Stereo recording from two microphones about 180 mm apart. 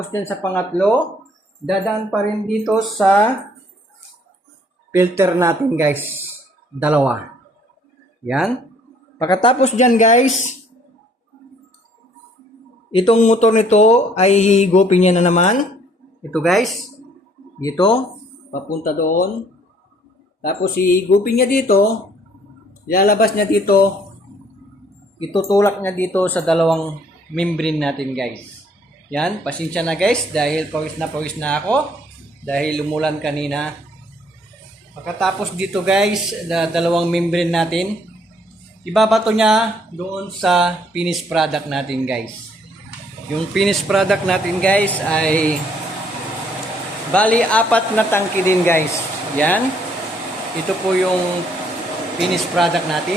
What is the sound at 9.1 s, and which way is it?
Speech, 20° left (ahead or behind).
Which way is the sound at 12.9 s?
30° left (ahead or behind).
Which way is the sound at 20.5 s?
55° left (ahead or behind).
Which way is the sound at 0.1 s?
10° left (ahead or behind).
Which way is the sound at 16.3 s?
Centre (ahead or behind).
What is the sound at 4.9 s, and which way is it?
Speech, 15° right (ahead or behind).